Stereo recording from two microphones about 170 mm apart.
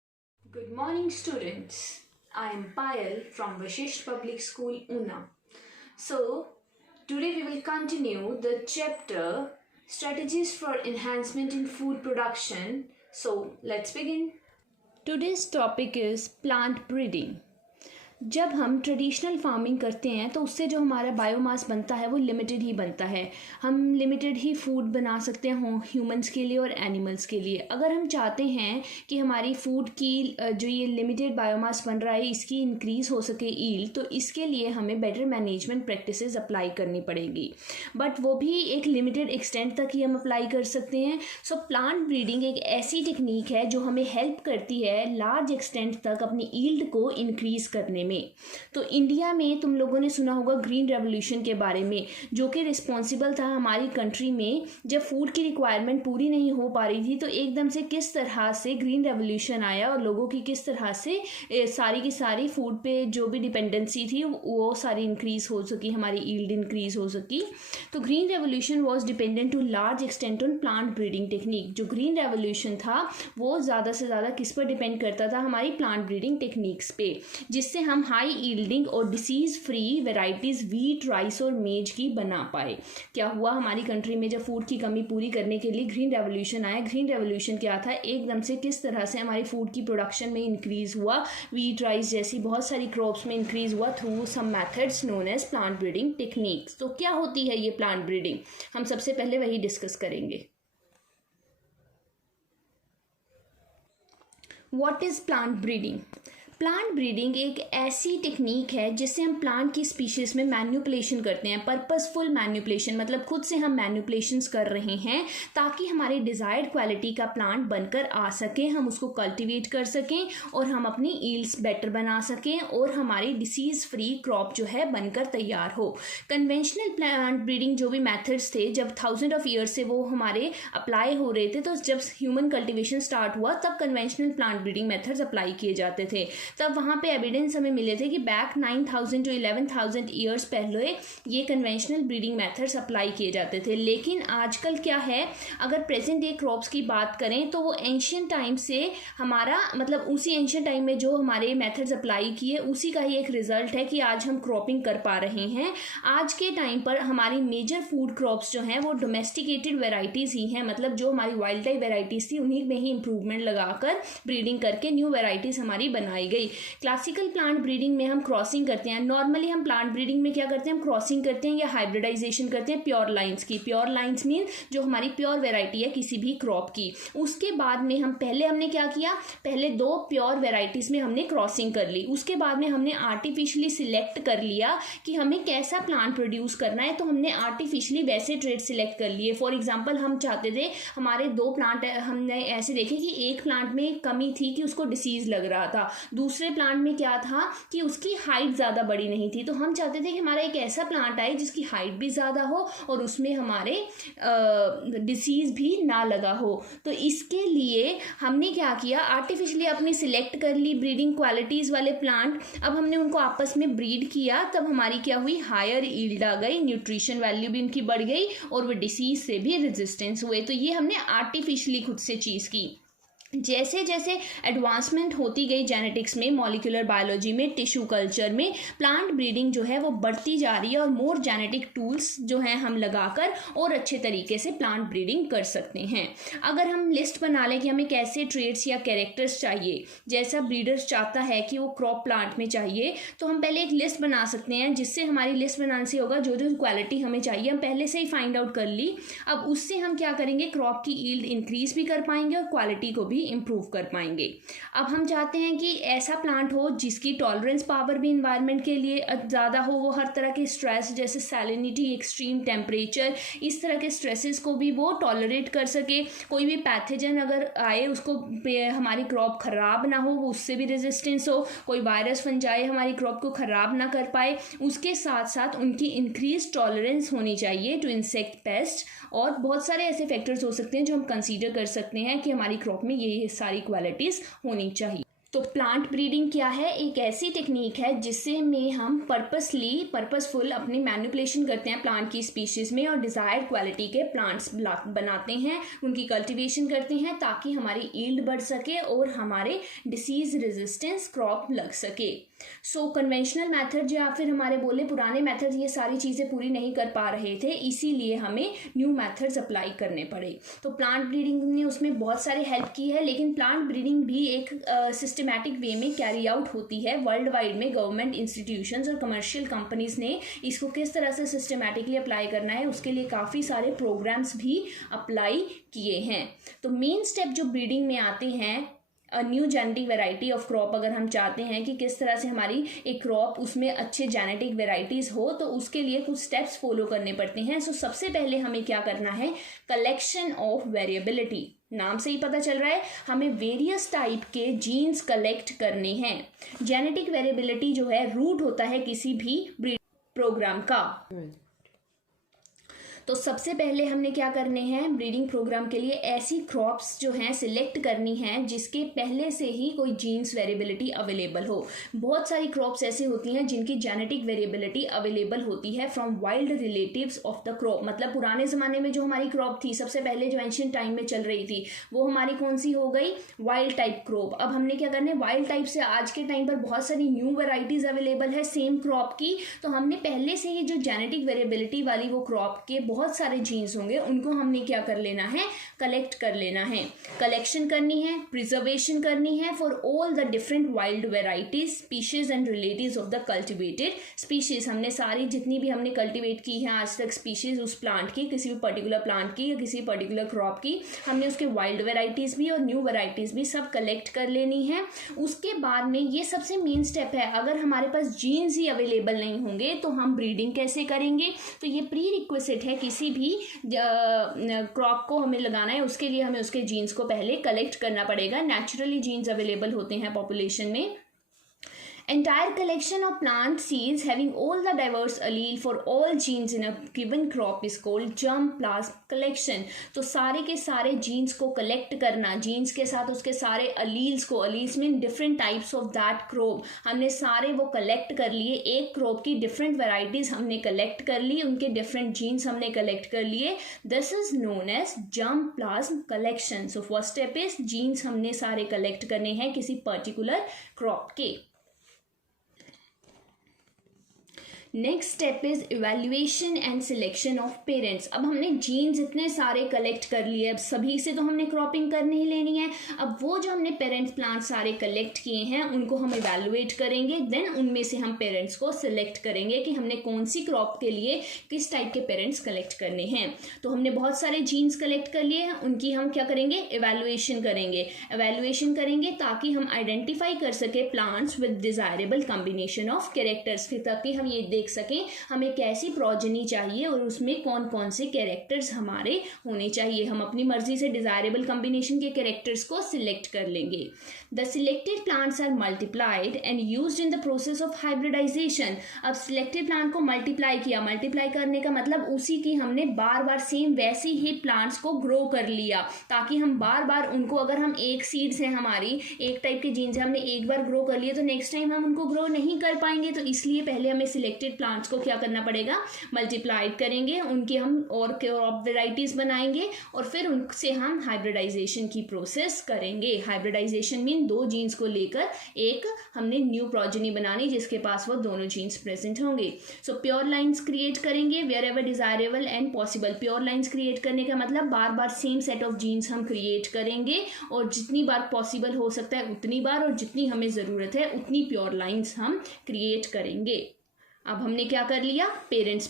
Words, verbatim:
Good morning, students. I am Payal from Vashisht Public School, Una. So, today we will continue the chapter Strategies for Enhancement in Food Production. So, let's begin. Today's topic is plant breeding. जब हम traditional farming करते हैं तो उससे जो हमारा biomass बनता है वो लिमिटेड ही बनता है. हम लिमिटेड ही फूड बना सकते हैं ह्यूमंस के लिए और एनिमल्स के लिए. अगर हम चाहते हैं कि हमारी फूड की जो ये लिमिटेड बायोमास बन रहा है इसकी इंक्रीज़ हो सके ईल्ड, तो इसके लिए हमें बेटर मैनेजमेंट प्रैक्टिसेस अप्लाई करनी पड़ेगी. बट वो भी एक लिमिटेड एक्सटेंट तक ही हम अप्लाई कर सकते हैं. सो प्लांट ब्रीडिंग एक ऐसी टेक्निक है जो हमें हेल्प करती है लार्ज एक्सटेंट तक अपनी ईल्ड को इंक्रीज़ करने में. तो इंडिया में तुम लोगों ने सुना होगा ग्रीन रेवोल्यूशन के बारे में, जो कि रिस्पॉन्सिबल था हमारी कंट्री में जब फूड की रिक्वायरमेंट पूरी नहीं हो पा रही थी तो एकदम से किस तरह से ग्रीन रेवोल्यूशन आया और लोगों की किस तरह से सारी की सारी फूड पे जो भी डिपेंडेंसी थी वो सारी इंक्रीज हो सकी, हमारी ईल्ड इंक्रीज हो सकी. तो green revolution was dependent to large extent on plant breeding technique. जो ग्रीन रेवोल्यूशन था वो ज़्यादा से ज़्यादा किस पर डिपेंड करता था, हमारी प्लांट ब्रीडिंग टेक्निक्स पे, जिससे हम हाई ईल्डिंग और disease free varieties wheat, rice और मेज की बना पाए. क्या हुआ हमारी कंट्री में जब फूड की कमी पूरी करने के लिए ग्रीन रेवोल्यूशन आया. ग्रीन रेवोल्यूशन क्या था, एकदम से किस तरह से हमारी फूड की प्रोडक्शन में इंक्रीज हुआ, वीट, राइस जैसी बहुत सारी क्रॉप्स में इंक्रीज हुआ through some methods known as plant breeding techniques. तो क्या होती है ये प्लांट ब्रीडिंग, हम सबसे पहले वही डिस्कस करेंगे. What is plant breeding? Plant breeding एक ऐसी टेक्निक है जिससे हम प्लांट की स्पीशीज़ में मैन्युपुलेशन करते हैं. पर्पसफुल मैन्युपुलेशन मतलब खुद से हम मैन्युपुलेशंस कर रहे हैं ताकि हमारी डिज़ायर्ड क्वालिटी का प्लांट बनकर आ सके, हम उसको कल्टीवेट कर सकें और हम अपनी ईल्ड्स बेटर बना सकें और हमारी डिसीज़ फ्री क्रॉप जो है बनकर तैयार हो. कन्वेंशनल प्लांट ब्रीडिंग जो भी मेथड्स थे जब थाउजेंड ऑफ ईयर्स से वो हमारे अप्लाई हो रहे थे, तो जब ह्यूमन कल्टिवेशन स्टार्ट हुआ तब conventional plant breeding methods apply किए जाते थे. तब वहाँ पे एविडेंस हमें मिले थे कि back nine thousand to eleven thousand years पहले ये कन्वेंशनल ब्रीडिंग मेथड्स अप्लाई किए जाते थे. लेकिन आजकल क्या है, अगर प्रेजेंट डे क्रॉप्स की बात करें तो वो एंशियंट टाइम से हमारा मतलब उसी एंशियंट टाइम में जो हमारे मेथड्स अप्लाई किए उसी का ही एक रिजल्ट है कि आज हम क्रॉपिंग कर पा रहे हैं. आज के टाइम पर हमारी मेजर फूड क्रॉप्स जो हैं वो डोमेस्टिकेटेड वेराइटीज़ ही हैं, मतलब जो हमारी वाइल्ड टाइप वेराइटीज़ थी उन्हीं में ही इंप्रूवमेंट लगाकर ब्रीडिंग करके न्यू वेराइटीज़ हमारी बनाई गई. क्लासिकल प्लांट ब्रीडिंग में हम क्रॉसिंग करते हैं. नॉर्मली हम प्लांट ब्रीडिंग में क्या करते हैं, हम क्रॉसिंग करते हैं या हाइब्रिडाइजेशन करते हैं प्योर लाइंस की. प्योर लाइंस मीन जो हमारी प्योर वेराइटी है किसी भी क्रॉप की. उसके बाद में हम पहले हमने क्या किया, पहले दो प्योर वेराइटीज में हमने क्रॉसिंग कर ली. उसके बाद में हमने आर्टिफिशियली सिलेक्ट कर लिया कि हमें कैसा प्लांट प्रोड्यूस करना है, तो हमने आर्टिफिशियली वैसे ट्रेड सिलेक्ट कर लिए. फॉर एग्जाम्पल हम चाहते थे हमारे दो प्लांट हमने ऐसे देखे कि एक प्लांट में कमी थी कि उसको डिसीज लग रहा था, दूसरे प्लांट में क्या था कि उसकी हाइट ज़्यादा बड़ी नहीं थी. तो हम चाहते थे कि हमारा एक ऐसा प्लांट आए जिसकी हाइट भी ज़्यादा हो और उसमें हमारे डिसीज़ भी ना लगा हो. तो इसके लिए हमने क्या किया, आर्टिफिशियली अपनी सिलेक्ट कर ली ब्रीडिंग क्वालिटीज़ वाले प्लांट. अब हमने उनको आपस में ब्रीड किया, तब हमारी क्या हुई, हायर ईल्ड आ गई, न्यूट्रिशन वैल्यू भी उनकी बढ़ गई और वो डिसीज से भी रेजिस्टेंस हुए. तो ये हमने आर्टिफिशियली खुद से चीज़ की. जैसे जैसे एडवांसमेंट होती गई जेनेटिक्स में, मॉलिक्यूलर बायोलॉजी में, टिश्यू कल्चर में, प्लांट ब्रीडिंग जो है वो बढ़ती जा रही है और मोर जेनेटिक टूल्स जो हैं हम लगाकर और अच्छे तरीके से प्लांट ब्रीडिंग कर सकते हैं. अगर हम लिस्ट बना लें कि हमें कैसे ट्रेड्स या कैरेक्टर्स चाहिए, जैसा ब्रीडर्स चाहता है कि वो क्रॉप प्लांट में चाहिए, तो हम पहले एक लिस्ट बना सकते हैं. जिससे हमारी लिस्ट बनाने से होगा जो जो क्वालिटी हमें चाहिए हम पहले से ही फाइंड आउट कर ली. अब उससे हम क्या करेंगे, क्रॉप की ईल्ड इंक्रीज भी कर पाएंगे और क्वालिटी को भी इंप्रूव कर पाएंगे. अब हम चाहते हैं कि ऐसा प्लांट हो जिसकी टॉलरेंस पावर भी इन्वायरमेंट के लिए ज़्यादा हो, वो हर तरह के स्ट्रेस जैसे सैलिनिटी, एक्सट्रीम टेम्परेचर, इस तरह के स्ट्रेसेस को भी वो टॉलरेट कर सके. कोई भी पैथोजन अगर आए उसको हमारी क्रॉप ख़राब ना हो, वो उससे भी रेजिस्टेंस हो. कोई वायरस फंजाई हमारी क्रॉप को ख़राब ना कर पाए. उसके साथ साथ उनकी इंक्रीज टॉलरेंस होनी चाहिए टू इंसेक्ट पेस्ट. और बहुत सारे ऐसे फैक्टर्स हो सकते हैं जो हम कंसीडर कर सकते हैं कि हमारी क्रॉप में ये सारी क्वालिटीज़ होनी चाहिए. तो प्लांट ब्रीडिंग क्या है? एक ऐसी टेक्निक है जिससे में हम पर्पसली पर्पसफुल अपनी मैनिपुलेशन करते हैं प्लांट की स्पीशीज़ में और डिज़ायर्ड क्वालिटी के प्लांट्स बनाते हैं, उनकी कल्टीवेशन करते हैं ताकि हमारी ईल्ड बढ़ सके और हमारे डिसीज़ रेजिस्टेंस क्रॉप लग सके। सो कन्वेंशनल मेथड या फिर हमारे बोले पुराने मेथड ये सारी चीज़ें पूरी नहीं कर पा रहे थे, इसीलिए हमें न्यू मेथड्स अप्लाई करने पड़े। तो प्लांट ब्रीडिंग ने उसमें बहुत सारे हेल्प की है, लेकिन प्लांट ब्रीडिंग भी एक सिस्टमैटिक वे में कैरी आउट होती है वर्ल्ड वाइड में। गवर्नमेंट इंस्टीट्यूशंस और कमर्शियल कंपनीज ने इसको किस तरह से सिस्टमैटिकली अप्लाई करना है उसके लिए काफ़ी सारे प्रोग्राम्स भी अप्लाई किए हैं। तो मेन स्टेप जो ब्रीडिंग में आते हैं, a new genetic variety of crop, अगर हम चाहते हैं कि किस तरह से हमारी एक क्रॉप उसमें अच्छे जेनेटिक वेराइटीज़ हो तो उसके लिए कुछ स्टेप्स फॉलो करने पड़ते हैं। सो सबसे पहले हमें क्या करना है? Collection of variability. नाम से ही पता चल रहा है हमें वेरियस टाइप के जीन्स कलेक्ट करने हैं। जेनेटिक वेरिएबिलिटी जो है रूट होता है किसी भी ब्रीड प्रोग्राम का। तो सबसे पहले हमने क्या करने हैं? ब्रीडिंग प्रोग्राम के लिए ऐसी क्रॉप्स जो हैं सिलेक्ट करनी हैं जिसके पहले से ही कोई जीन्स वेरिएबिलिटी अवेलेबल हो। बहुत सारी क्रॉप्स ऐसी होती हैं जिनकी जेनेटिक वेरिएबिलिटी अवेलेबल होती है from wild relatives of the crop. मतलब पुराने ज़माने में जो हमारी क्रॉप थी, सबसे पहले जो एंशिएंट टाइम में चल रही थी, वो हमारी कौन सी हो गई? Wild type crop. अब हमने क्या करना है? वाइल्ड टाइप से आज के टाइम पर बहुत सारी न्यू वेराइटीज़ अवेलेबल है सेम क्रॉप की, तो हमने पहले से ही जो जेनेटिक वेरिएबिलिटी वाली वो क्रॉप के बहुत सारे जीन्स होंगे उनको हमने क्या कर लेना है? कलेक्ट कर लेना है। कलेक्शन करनी है, प्रिजर्वेशन करनी है for all the different wild varieties, species and relatives of the cultivated species. हमने सारी जितनी भी हमने कल्टिवेट की है आज तक स्पीशीज उस प्लांट की, किसी भी पर्टिकुलर प्लांट की या किसी पर्टिकुलर क्रॉप की, हमने उसके वाइल्ड वेराइटीज भी और न्यू वेराइटीज भी सब कलेक्ट कर लेनी है। उसके बाद में ये सबसे मेन स्टेप है, अगर हमारे पास जीन्स ही अवेलेबल नहीं होंगे तो हम ब्रीडिंग कैसे करेंगे? तो ये प्री रिक्विजिट है किसी भी क्रॉप को हमें लगाना है, उसके लिए हमें उसके जीन्स को पहले कलेक्ट करना पड़ेगा। नेचुरली जीन्स अवेलेबल होते हैं पॉपुलेशन में। Entire collection of plant seeds having all the diverse allele for all genes in a given crop is called germplasm collection। तो सारे के सारे जीन्स को कलेक्ट करना, जीन्स के साथ उसके सारे अलील्स को, alleles mean different types of that crop, हमने सारे वो कलेक्ट कर लिए। एक क्रॉप की डिफरेंट वेराइटीज हमने कलेक्ट कर ली, उनके डिफरेंट जीन्स हमने कलेक्ट कर लिए। This is known as germplasm collection। So first step is jeans हमने सारे कलेक्ट करने हैं किसी पर्टिकुलर क्रॉप के। Next step is evaluation and selection of parents. अब हमने जीन्स इतने सारे कलेक्ट कर लिए, अब सभी से तो हमने क्रॉपिंग करने ही लेनी है। अब वो जो हमने पेरेंट्स प्लांट सारे कलेक्ट किए हैं उनको हम इवेल्युएट करेंगे, देन उनमें से हम पेरेंट्स को सिलेक्ट करेंगे कि हमने कौन सी क्रॉप के लिए किस टाइप के पेरेंट्स कलेक्ट करने हैं। तो हमने बहुत सारे जीन्स कलेक्ट कर लिए हैं, उनकी हम क्या करेंगे? इवेल्युएशन करेंगे। इवेल्युएशन करेंगे ताकि हम आइडेंटिफाई कर सके plants with desirable combination of characters, ताकि हम ये देख सकें हमें कैसी प्रोजेनी चाहिए और उसमें कौन कौन से कैरेक्टर्स हमारे होने चाहिए। हम अपनी मर्जी से डिजायरेबल कॉम्बिनेशन के कैरेक्टर्स को सिलेक्ट कर लेंगे। The selected plants are multiplied and used in the process of hybridisation. अब सिलेक्टेड प्लांट को मल्टीप्लाई किया, मल्टीप्लाई करने का मतलब उसी की हमने बार बार सेम वैसी ही प्लांट्स को ग्रो कर लिया, ताकि हम बार बार उनको, अगर हम एक सीड से हमारी एक टाइप के जीन से हमने एक बार ग्रो कर लिए तो नेक्स्ट टाइम हम उनको ग्रो नहीं कर पाएंगे। तो इसलिए पहले हमें सिलेक्टेड प्लांट्स को क्या करना पड़ेगा? मल्टीप्लाइड करेंगे, उनके हम और क्रॉप वेराइटीज बनाएंगे और फिर उनसे हम हाइब्रिडाइजेशन की प्रोसेस करेंगे। हाइब्रिडाइजेशन मीन दो जीन्स को लेकर एक हमने न्यू प्रोजेनी बनानी जिसके पास वो दोनों जीन्स प्रेजेंट होंगे। सो प्योर लाइंस क्रिएट करेंगे where ever desirable and possible. Pure lines create करने का मतलब बार बार सेम सेट ऑफ जीन्स हम क्रिएट करेंगे और जितनी बार पॉसिबल हो सकता है उतनी बार और जितनी हमें ज़रूरत है उतनी प्योर लाइंस हम क्रिएट करेंगे। अब हमने क्या कर लिया? पेरेंट्स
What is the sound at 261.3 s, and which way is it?
Speech, 50° right (ahead or behind).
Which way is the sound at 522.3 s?
45° right (ahead or behind).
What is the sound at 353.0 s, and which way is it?
A woman's voice, 45° right (ahead or behind).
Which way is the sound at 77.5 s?
55° right (ahead or behind).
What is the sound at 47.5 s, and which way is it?
A woman's voice, 45° right (ahead or behind).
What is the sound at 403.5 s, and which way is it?
A woman's voice, 50° right (ahead or behind).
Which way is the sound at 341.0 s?
40° right (ahead or behind).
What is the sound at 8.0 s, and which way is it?
Speech, centre (ahead or behind).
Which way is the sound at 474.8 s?
40° right (ahead or behind).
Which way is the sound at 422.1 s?
45° right (ahead or behind).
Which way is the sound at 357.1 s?
55° right (ahead or behind).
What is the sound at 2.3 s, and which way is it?
Speech, 5° right (ahead or behind).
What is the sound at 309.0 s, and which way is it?
A woman's voice, 50° right (ahead or behind).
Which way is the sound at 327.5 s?
50° right (ahead or behind).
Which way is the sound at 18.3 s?
45° right (ahead or behind).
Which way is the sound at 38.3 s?
50° right (ahead or behind).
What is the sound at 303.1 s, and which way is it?
A woman's voice, 55° right (ahead or behind).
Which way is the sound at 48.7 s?
55° right (ahead or behind).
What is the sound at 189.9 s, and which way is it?
A woman's voice, 45° right (ahead or behind).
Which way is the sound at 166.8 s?
45° right (ahead or behind).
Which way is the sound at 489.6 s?
45° right (ahead or behind).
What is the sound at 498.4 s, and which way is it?
A woman's voice, 45° right (ahead or behind).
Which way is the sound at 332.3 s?
50° right (ahead or behind).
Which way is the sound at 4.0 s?
Centre (ahead or behind).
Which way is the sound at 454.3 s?
50° right (ahead or behind).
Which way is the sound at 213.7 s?
50° right (ahead or behind).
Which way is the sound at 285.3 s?
45° right (ahead or behind).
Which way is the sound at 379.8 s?
50° right (ahead or behind).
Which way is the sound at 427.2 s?
45° right (ahead or behind).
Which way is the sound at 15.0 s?
40° right (ahead or behind).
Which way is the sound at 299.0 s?
55° right (ahead or behind).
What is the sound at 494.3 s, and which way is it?
A woman's voice, 45° right (ahead or behind).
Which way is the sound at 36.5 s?
60° right (ahead or behind).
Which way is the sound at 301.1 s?
50° right (ahead or behind).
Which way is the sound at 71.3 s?
45° right (ahead or behind).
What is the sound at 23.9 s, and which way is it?
Speech, 50° right (ahead or behind).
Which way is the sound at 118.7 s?
50° right (ahead or behind).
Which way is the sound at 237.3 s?
50° right (ahead or behind).